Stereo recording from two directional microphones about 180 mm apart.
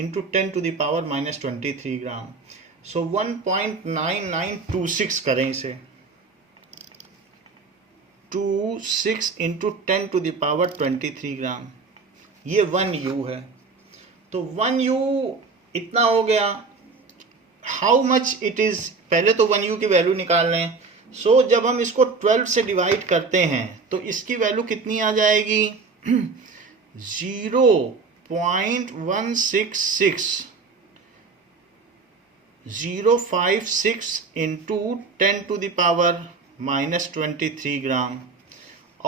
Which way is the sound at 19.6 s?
40° right (ahead or behind).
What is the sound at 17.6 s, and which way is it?
Speech, 45° right (ahead or behind).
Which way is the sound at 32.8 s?
45° right (ahead or behind).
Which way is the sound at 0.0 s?
40° right (ahead or behind).